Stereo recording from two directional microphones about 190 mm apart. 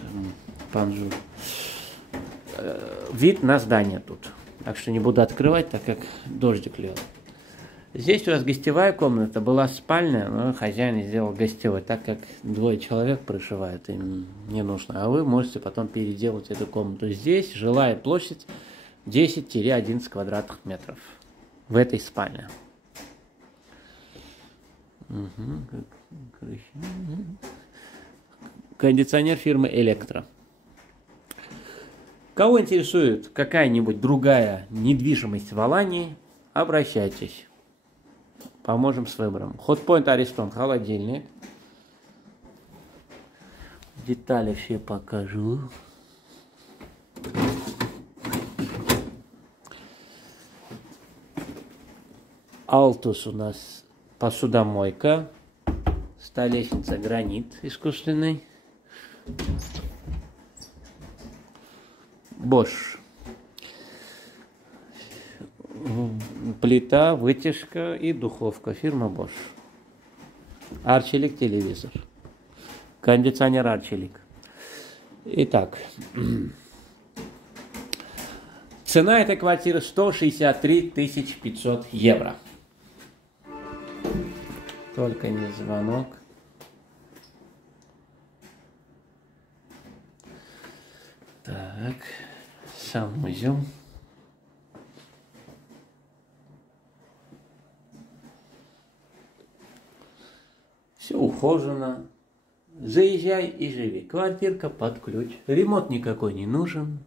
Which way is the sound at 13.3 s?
15° right (ahead or behind).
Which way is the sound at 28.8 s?
40° right (ahead or behind).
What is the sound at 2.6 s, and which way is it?
Speech, 15° right (ahead or behind).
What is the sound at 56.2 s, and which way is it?
Speech, 20° right (ahead or behind).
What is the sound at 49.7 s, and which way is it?
Vehicle, 25° right (ahead or behind).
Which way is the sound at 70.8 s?
20° right (ahead or behind).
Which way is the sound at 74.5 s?
15° right (ahead or behind).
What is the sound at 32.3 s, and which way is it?
Speech, 30° right (ahead or behind).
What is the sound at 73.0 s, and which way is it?
Speech, 25° right (ahead or behind).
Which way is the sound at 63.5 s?
25° right (ahead or behind).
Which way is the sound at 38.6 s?
25° right (ahead or behind).